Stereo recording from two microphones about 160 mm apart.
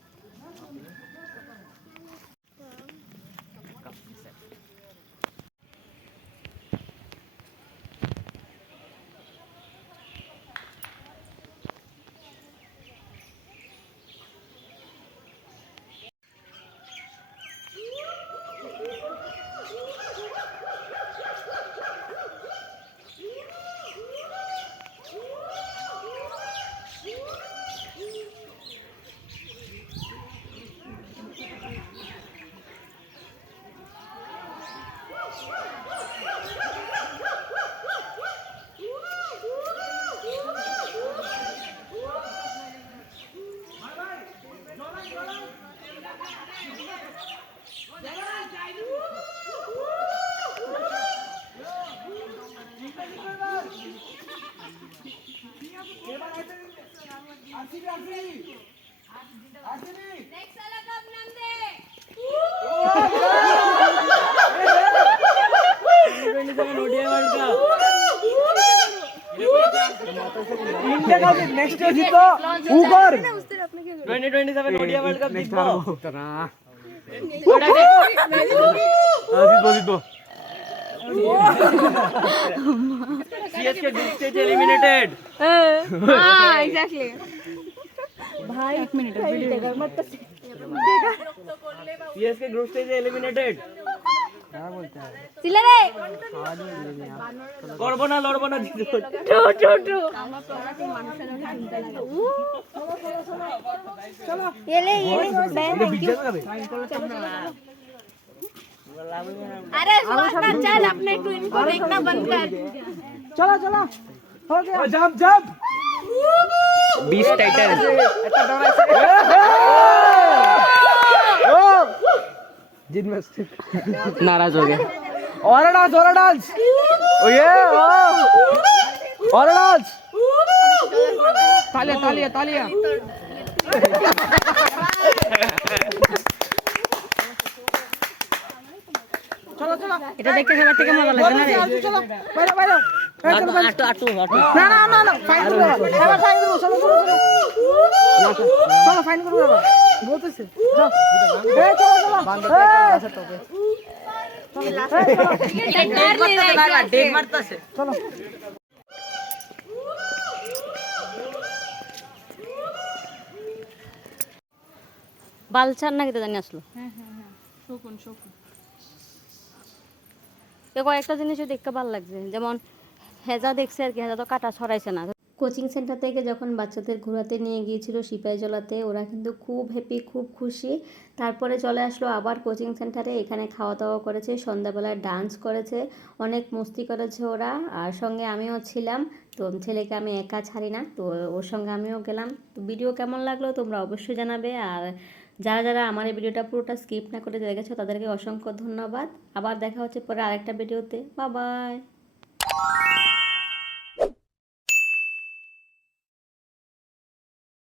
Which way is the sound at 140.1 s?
55° right (ahead or behind).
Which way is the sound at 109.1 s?
10° left (ahead or behind).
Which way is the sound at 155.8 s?
Centre (ahead or behind).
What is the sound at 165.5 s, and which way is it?
Speech, centre (ahead or behind).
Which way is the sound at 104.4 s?
20° left (ahead or behind).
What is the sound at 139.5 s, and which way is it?
A woman's voice, 5° left (ahead or behind).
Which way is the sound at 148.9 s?
15° right (ahead or behind).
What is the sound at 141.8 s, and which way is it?
Speech, 25° right (ahead or behind).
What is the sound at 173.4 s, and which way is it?
Speech, 15° right (ahead or behind).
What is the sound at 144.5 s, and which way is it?
Speech, 10° right (ahead or behind).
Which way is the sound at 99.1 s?
Centre (ahead or behind).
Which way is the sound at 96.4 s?
5° right (ahead or behind).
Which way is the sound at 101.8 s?
20° left (ahead or behind).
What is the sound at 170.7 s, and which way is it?
Speech, centre (ahead or behind).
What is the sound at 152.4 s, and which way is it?
Speech, 10° right (ahead or behind).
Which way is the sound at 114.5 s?
20° left (ahead or behind).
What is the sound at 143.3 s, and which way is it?
Speech, 25° left (ahead or behind).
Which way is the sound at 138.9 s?
20° right (ahead or behind).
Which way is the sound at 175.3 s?
20° right (ahead or behind).